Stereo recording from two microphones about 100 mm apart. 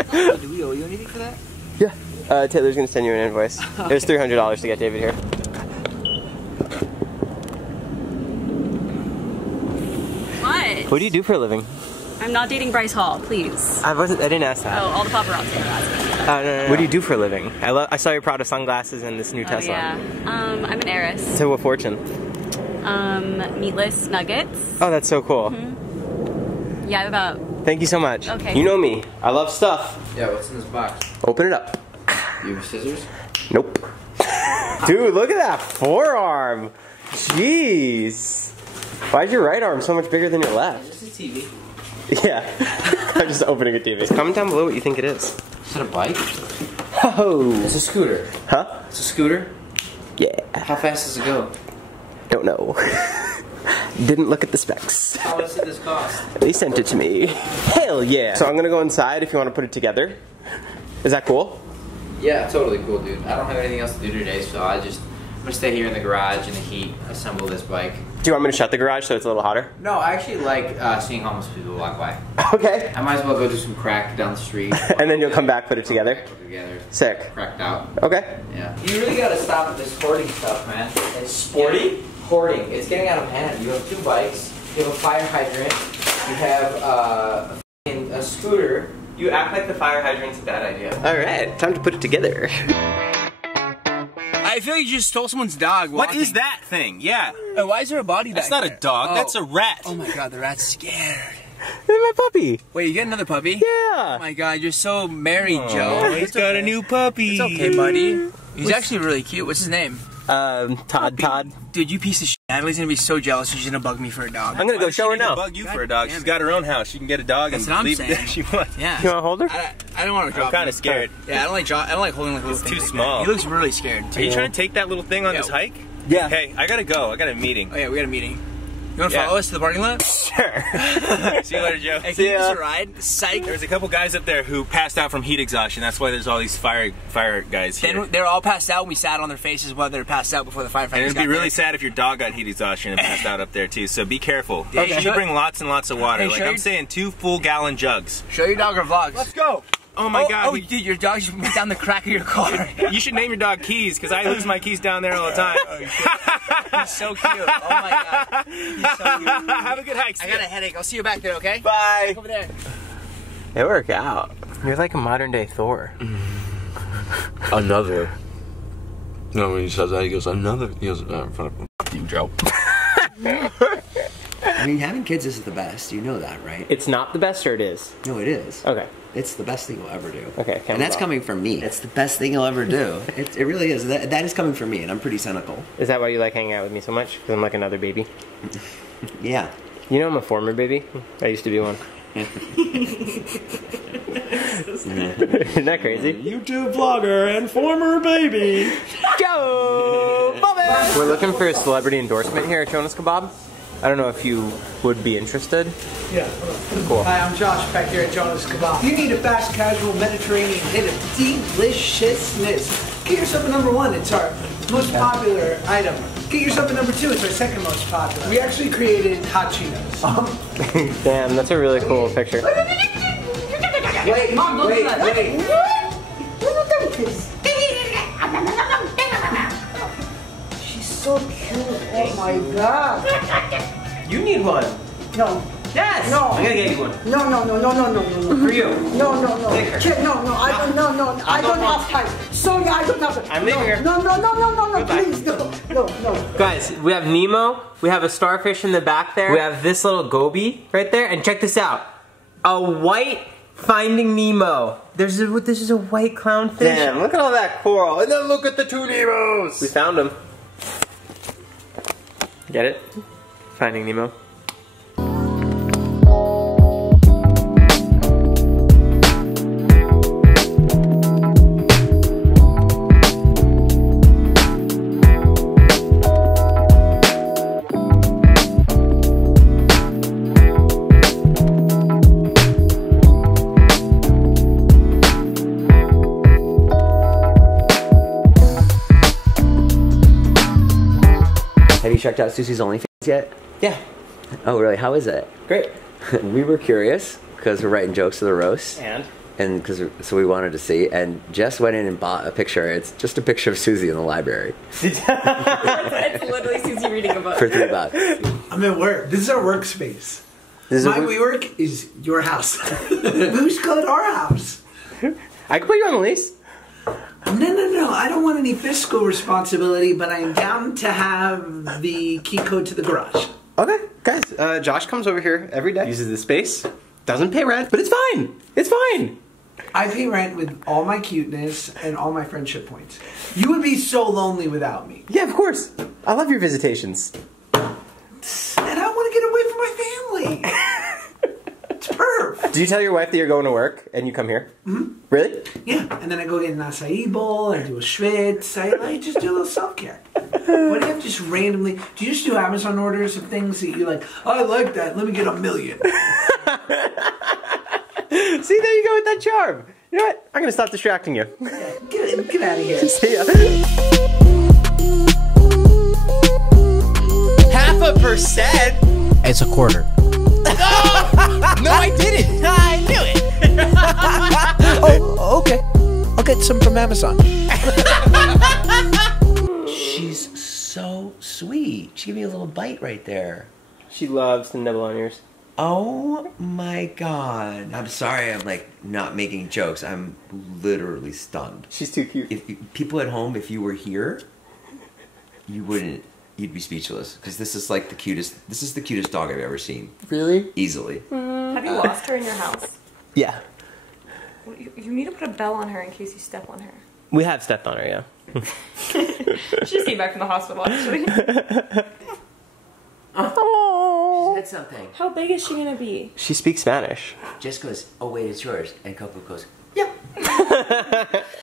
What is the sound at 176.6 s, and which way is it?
Speech, 45° left (ahead or behind).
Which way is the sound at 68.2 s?
15° left (ahead or behind).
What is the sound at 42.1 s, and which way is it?
Speech, 40° right (ahead or behind).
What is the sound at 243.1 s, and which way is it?
Speech, centre (ahead or behind).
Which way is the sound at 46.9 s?
15° right (ahead or behind).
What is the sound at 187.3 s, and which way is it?
Speech, 40° left (ahead or behind).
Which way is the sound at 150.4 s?
10° right (ahead or behind).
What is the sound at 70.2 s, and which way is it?
Speech, centre (ahead or behind).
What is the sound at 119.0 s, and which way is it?
Speech, 20° left (ahead or behind).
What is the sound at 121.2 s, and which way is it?
A man's voice, 5° right (ahead or behind).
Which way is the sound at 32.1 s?
20° right (ahead or behind).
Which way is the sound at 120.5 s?
20° left (ahead or behind).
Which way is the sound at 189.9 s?
40° left (ahead or behind).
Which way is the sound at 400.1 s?
15° left (ahead or behind).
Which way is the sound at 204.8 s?
40° right (ahead or behind).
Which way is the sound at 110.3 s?
45° left (ahead or behind).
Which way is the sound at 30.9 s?
40° right (ahead or behind).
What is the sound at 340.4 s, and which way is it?
Laughter, 15° right (ahead or behind).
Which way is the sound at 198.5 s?
40° left (ahead or behind).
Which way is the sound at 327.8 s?
Centre (ahead or behind).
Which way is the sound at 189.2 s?
5° right (ahead or behind).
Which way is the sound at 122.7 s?
10° left (ahead or behind).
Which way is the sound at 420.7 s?
65° right (ahead or behind).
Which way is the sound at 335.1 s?
15° right (ahead or behind).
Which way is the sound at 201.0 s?
Centre (ahead or behind).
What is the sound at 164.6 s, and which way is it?
Speech, 35° left (ahead or behind).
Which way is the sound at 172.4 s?
35° left (ahead or behind).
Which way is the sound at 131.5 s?
5° left (ahead or behind).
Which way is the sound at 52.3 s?
40° right (ahead or behind).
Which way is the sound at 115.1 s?
10° left (ahead or behind).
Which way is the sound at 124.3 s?
10° left (ahead or behind).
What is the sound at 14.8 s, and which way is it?
Speech, 10° right (ahead or behind).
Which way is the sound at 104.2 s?
5° right (ahead or behind).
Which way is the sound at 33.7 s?
10° right (ahead or behind).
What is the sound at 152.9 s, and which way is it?
Speech, 10° left (ahead or behind).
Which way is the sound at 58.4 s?
35° right (ahead or behind).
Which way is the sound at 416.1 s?
20° right (ahead or behind).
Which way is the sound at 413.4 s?
60° right (ahead or behind).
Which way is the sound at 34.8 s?
15° right (ahead or behind).